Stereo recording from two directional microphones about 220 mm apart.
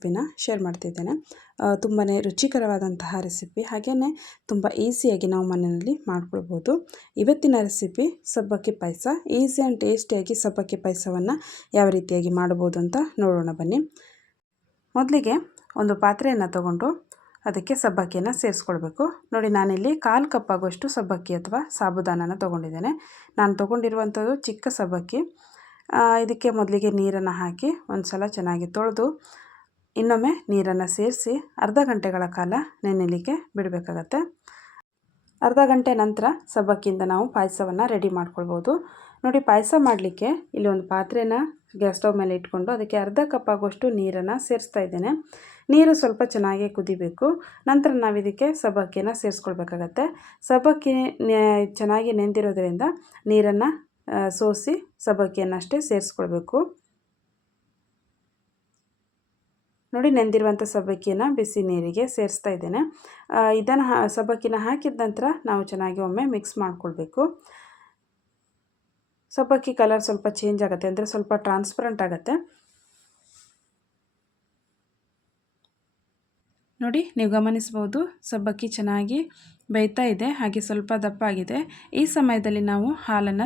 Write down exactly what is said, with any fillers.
ರೆಸಿಪಿನ ಶೇರ್ ಮಾಡ್ತಿದ್ದೇನೆ. ತುಂಬಾ ರುಚಿಕರವಾದಂತಹ ರೆಸಿಪಿ, ಹಾಗೆಯೇ ತುಂಬ ಈಸಿಯಾಗಿ ನಾವು ಮನೆಯಲ್ಲಿ ಮಾಡ್ಕೊಳ್ಬೋದು. ಇವತ್ತಿನ ರೆಸಿಪಿ ಸಬ್ಬಕ್ಕಿ ಪಾಯಸ. ಈಸಿ ಆ್ಯಂಡ್ ಟೇಸ್ಟಿಯಾಗಿ ಸಬ್ಬಕ್ಕಿ ಪಾಯಸವನ್ನು ಯಾವ ರೀತಿಯಾಗಿ ಮಾಡ್ಬೋದು ಅಂತ ನೋಡೋಣ ಬನ್ನಿ. ಮೊದಲಿಗೆ ಒಂದು ಪಾತ್ರೆಯನ್ನು ತಗೊಂಡು ಅದಕ್ಕೆ ಸಬ್ಬಕ್ಕಿಯನ್ನು ಸೇರಿಸ್ಕೊಳ್ಬೇಕು. ನೋಡಿ, ನಾನಿಲ್ಲಿ ಕಾಲು ಕಪ್ ಆಗುವಷ್ಟು ಸಬ್ಬಕ್ಕಿ ಅಥವಾ ಸಾಬುದಾನನ ತೊಗೊಂಡಿದ್ದೇನೆ. ನಾನು ತೊಗೊಂಡಿರುವಂಥದ್ದು ಚಿಕ್ಕ ಸಬ್ಬಕ್ಕಿ. ಇದಕ್ಕೆ ಮೊದಲಿಗೆ ನೀರನ್ನು ಹಾಕಿ ಒಂದು ಸಲ ಚೆನ್ನಾಗಿ ತೊಳೆದು ಇನ್ನೊಮ್ಮೆ ನೀರನ್ನು ಸೇರಿಸಿ ಅರ್ಧ ಗಂಟೆಗಳ ಕಾಲ ನೆನೆಯಲಿಕ್ಕೆ ಬಿಡಬೇಕಾಗತ್ತೆ. ಅರ್ಧ ಗಂಟೆ ನಂತರ ಸಬ್ಬಕ್ಕಿಯಿಂದ ನಾವು ಪಾಯಸವನ್ನು ರೆಡಿ ಮಾಡ್ಕೊಳ್ಬೋದು. ನೋಡಿ, ಪಾಯಸ ಮಾಡಲಿಕ್ಕೆ ಇಲ್ಲಿ ಒಂದು ಪಾತ್ರೆನ ಗ್ಯಾಸ್ ಸ್ಟವ್ ಮೇಲೆ ಇಟ್ಕೊಂಡು ಅದಕ್ಕೆ ಅರ್ಧ ಕಪ್ ಆಗುವಷ್ಟು ನೀರನ್ನು ಸೇರಿಸ್ತಾ ಇದ್ದೇನೆ. ನೀರು ಸ್ವಲ್ಪ ಚೆನ್ನಾಗಿ ಕುದಿಬೇಕು. ನಂತರ ನಾವು ಇದಕ್ಕೆ ಸಬ್ಬಕ್ಕಿನ ಸೇರಿಸ್ಕೊಳ್ಬೇಕಾಗತ್ತೆ. ಸಬ್ಬಕ್ಕಿ ಚೆನ್ನಾಗಿ ನೆಂದಿರೋದ್ರಿಂದ ನೀರನ್ನು ಸೋಸಿ ಸಬ್ಬಕ್ಕಿಯನ್ನಷ್ಟೇ ಸೇರಿಸ್ಕೊಳ್ಬೇಕು. ನೋಡಿ, ನೆಂದಿರುವಂಥ ಸಬ್ಬಕ್ಕಿನ ಬಿಸಿ ನೀರಿಗೆ ಸೇರಿಸ್ತಾ ಇದ್ದೇನೆ. ಇದನ್ನು ಸಬ್ಬಕ್ಕಿನ ಹಾಕಿದ ನಂತರ ನಾವು ಚೆನ್ನಾಗಿ ಒಮ್ಮೆ ಮಿಕ್ಸ್ ಮಾಡಿಕೊಳ್ಬೇಕು. ಸಬ್ಬಕ್ಕಿ ಕಲರ್ ಸ್ವಲ್ಪ ಚೇಂಜ್ ಆಗುತ್ತೆ, ಅಂದರೆ ಸ್ವಲ್ಪ ಟ್ರಾನ್ಸ್ಪರೆಂಟ್ ಆಗುತ್ತೆ. ನೋಡಿ, ನೀವು ಗಮನಿಸ್ಬೋದು ಸಬ್ಬಕ್ಕಿ ಚೆನ್ನಾಗಿ ಬೇಯ್ತಾ ಇದೆ, ಹಾಗೆ ಸ್ವಲ್ಪ ದಪ್ಪ ಆಗಿದೆ. ಈ ಸಮಯದಲ್ಲಿ ನಾವು ಹಾಲನ್ನು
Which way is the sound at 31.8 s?
10° right (ahead or behind).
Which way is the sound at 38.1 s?
45° left (ahead or behind).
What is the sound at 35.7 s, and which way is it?
Speech, 5° left (ahead or behind).